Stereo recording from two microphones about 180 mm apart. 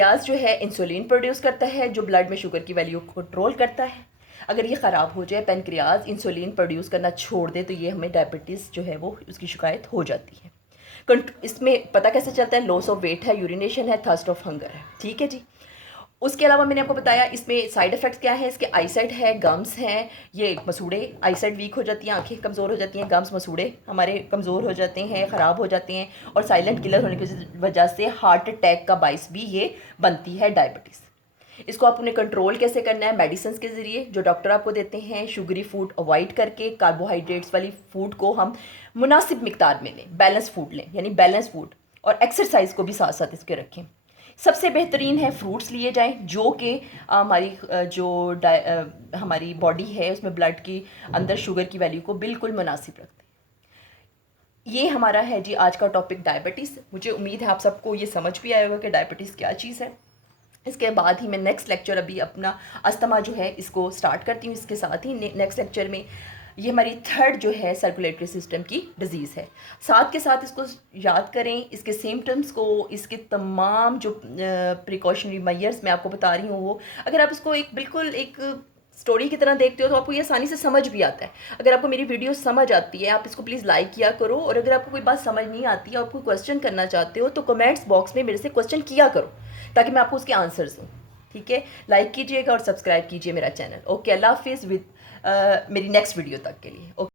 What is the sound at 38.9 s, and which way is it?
A woman's voice, 40° left (ahead or behind).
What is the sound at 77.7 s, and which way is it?
A woman's voice, 50° left (ahead or behind).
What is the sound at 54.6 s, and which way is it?
A woman's voice, 40° left (ahead or behind).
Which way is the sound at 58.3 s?
50° left (ahead or behind).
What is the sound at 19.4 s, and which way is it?
A woman's voice, 45° left (ahead or behind).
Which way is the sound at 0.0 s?
45° left (ahead or behind).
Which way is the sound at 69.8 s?
45° left (ahead or behind).